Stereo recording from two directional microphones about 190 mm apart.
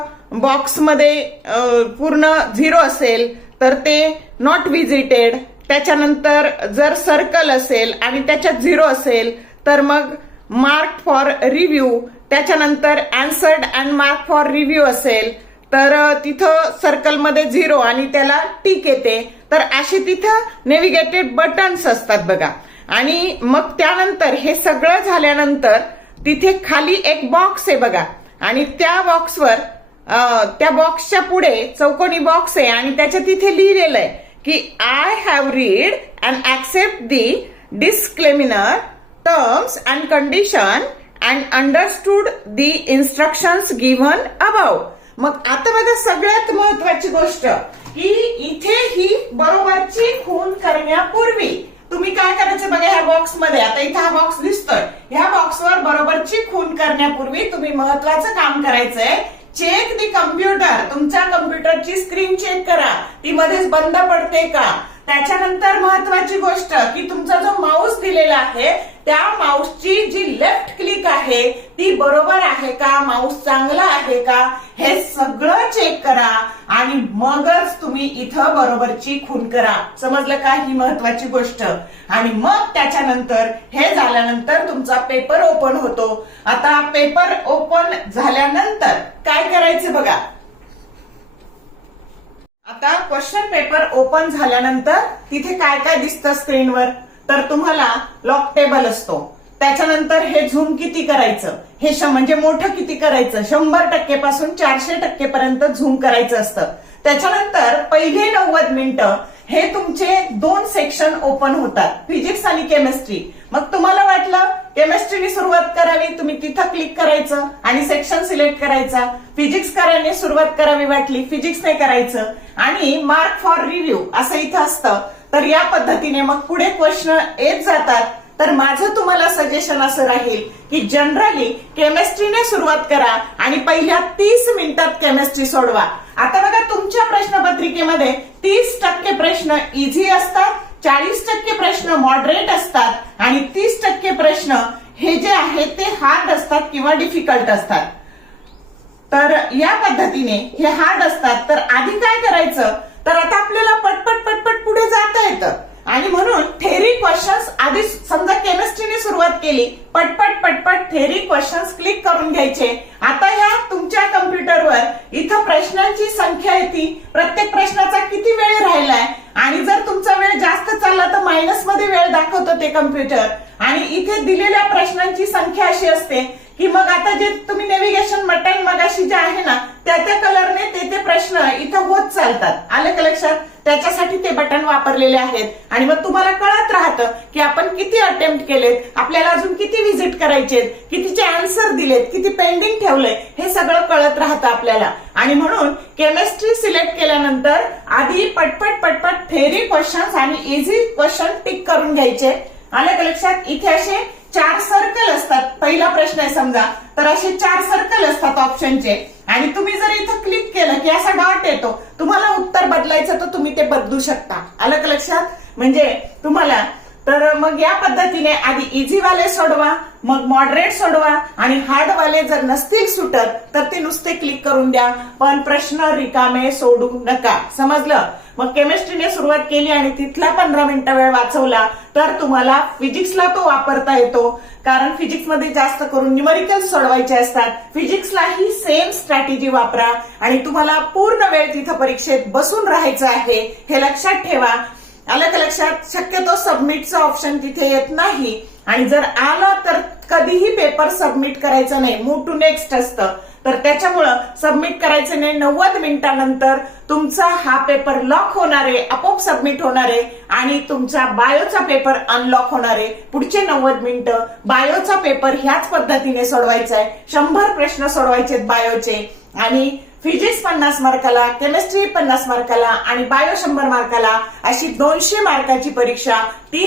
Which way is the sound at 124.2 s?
10° right (ahead or behind).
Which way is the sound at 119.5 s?
Centre (ahead or behind).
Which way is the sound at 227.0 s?
10° right (ahead or behind).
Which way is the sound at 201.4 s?
15° right (ahead or behind).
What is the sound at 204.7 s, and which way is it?
A woman's voice, 10° right (ahead or behind).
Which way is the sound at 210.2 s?
10° right (ahead or behind).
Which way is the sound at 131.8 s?
Centre (ahead or behind).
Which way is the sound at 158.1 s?
Centre (ahead or behind).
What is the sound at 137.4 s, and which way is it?
A woman's voice, 5° right (ahead or behind).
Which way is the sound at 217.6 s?
10° right (ahead or behind).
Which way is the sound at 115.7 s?
Centre (ahead or behind).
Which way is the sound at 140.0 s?
Centre (ahead or behind).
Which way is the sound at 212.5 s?
20° right (ahead or behind).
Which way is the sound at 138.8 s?
Centre (ahead or behind).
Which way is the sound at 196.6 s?
5° right (ahead or behind).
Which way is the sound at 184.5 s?
10° right (ahead or behind).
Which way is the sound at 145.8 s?
5° right (ahead or behind).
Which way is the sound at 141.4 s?
5° right (ahead or behind).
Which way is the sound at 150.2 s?
Centre (ahead or behind).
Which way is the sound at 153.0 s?
10° right (ahead or behind).